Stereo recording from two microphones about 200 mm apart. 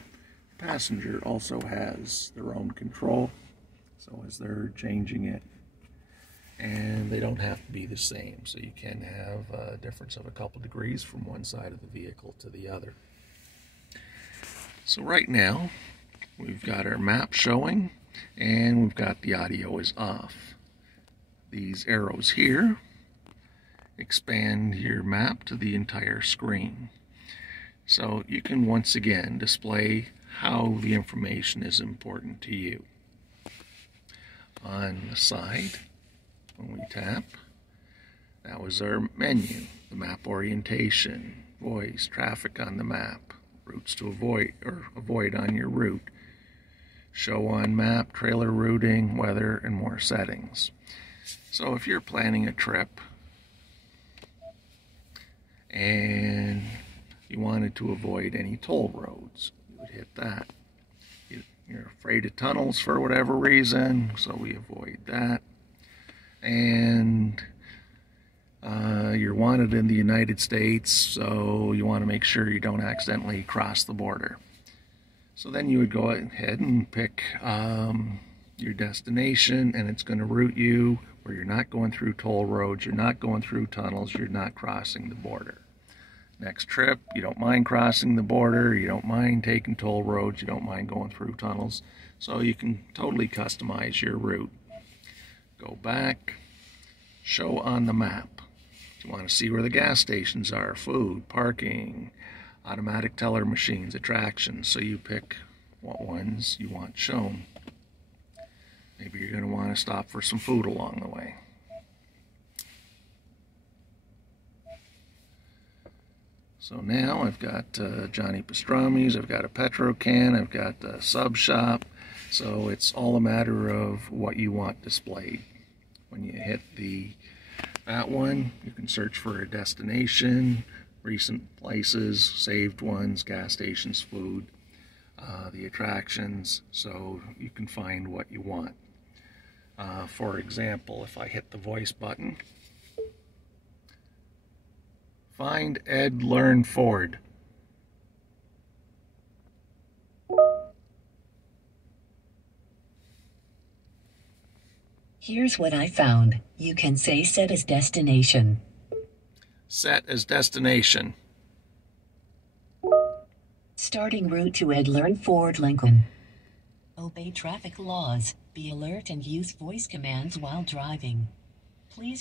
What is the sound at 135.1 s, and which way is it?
Speech, 20° right (ahead or behind).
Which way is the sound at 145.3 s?
15° right (ahead or behind).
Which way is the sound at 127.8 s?
10° right (ahead or behind).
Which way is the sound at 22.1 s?
20° right (ahead or behind).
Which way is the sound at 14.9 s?
25° right (ahead or behind).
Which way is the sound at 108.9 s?
15° right (ahead or behind).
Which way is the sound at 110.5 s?
20° right (ahead or behind).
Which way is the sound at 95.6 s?
20° right (ahead or behind).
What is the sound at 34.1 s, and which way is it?
Speech, 20° right (ahead or behind).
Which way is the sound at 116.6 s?
20° right (ahead or behind).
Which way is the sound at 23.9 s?
20° right (ahead or behind).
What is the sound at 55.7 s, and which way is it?
Speech, 20° right (ahead or behind).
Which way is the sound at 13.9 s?
25° right (ahead or behind).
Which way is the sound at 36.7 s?
20° right (ahead or behind).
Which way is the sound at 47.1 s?
20° right (ahead or behind).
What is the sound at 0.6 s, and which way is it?
Speech, 15° right (ahead or behind).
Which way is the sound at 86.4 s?
15° right (ahead or behind).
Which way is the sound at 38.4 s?
20° right (ahead or behind).